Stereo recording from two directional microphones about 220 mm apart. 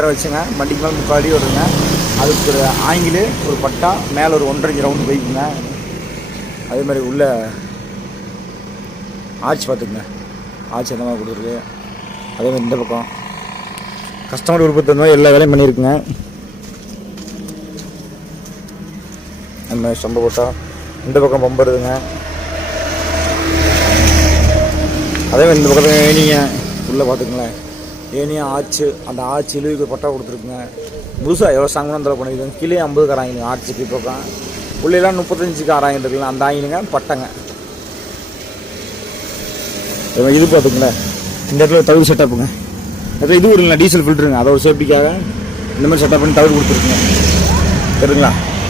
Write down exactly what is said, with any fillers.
வச்சுங்க. வண்டிக்கு மேலே முக்கால் அடி வருதுங்க. அதுக்கு ஒரு ஆங்கிலு ஒரு பட்டா மேலே ஒரு ஒன்றரை இன்ச்சு ரவுண்டு பைக்குங்க. அதே மாதிரி உள்ள ஆர்ச் பார்த்துக்குங்க, ஆர்ச் அந்த மாதிரி கொடுத்துருக்கு. அதே மாதிரி இந்த பக்கம் கஸ்டமர் விருப்பத்தை மாதிரி எல்லா வேலையும் பண்ணியிருக்குங்க. அந்த மாதிரி ஸ்டம்பை போட்டால் இந்த பக்கம் பம்பு வருதுங்க. அதே மாதிரி இந்த பக்கத்தில் ஏனிங்க உள்ளே பார்த்துக்குங்களேன், ஏனியா ஆச்சு அந்த ஆச்சு இழுவுக்கு பட்டா கொடுத்துருக்குங்க. புதுசாக எவ்வளோ ஸ்ட்ராங்காக அந்த பண்ணியிருக்காங்க. கீழே ஐம்பது காராங்க ஆர்ச்சுக்கு பக்கம், உள்ளெல்லாம் முப்பத்தஞ்சுக்கு ஆறாயிரம் இருக்குல்ல அந்த ஆங்கிலுங்க பட்டங்க. இது பார்த்துங்களேன், இந்த இடத்துல தவிர செட்டப்புங்க. அப்புறம் இது ஒரு டீசல் ஃபில்ட்ருங்க, அதை ஒரு சேஃப்டிக்காக இந்த மாதிரி செட்டப் பண்ணி தவிர கொடுத்துருக்குங்க. சரிங்களா?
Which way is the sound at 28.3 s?
5° right (ahead or behind).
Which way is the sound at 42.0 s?
25° left (ahead or behind).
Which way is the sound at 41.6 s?
10° left (ahead or behind).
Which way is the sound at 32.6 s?
10° left (ahead or behind).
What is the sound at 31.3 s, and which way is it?
Speech, centre (ahead or behind).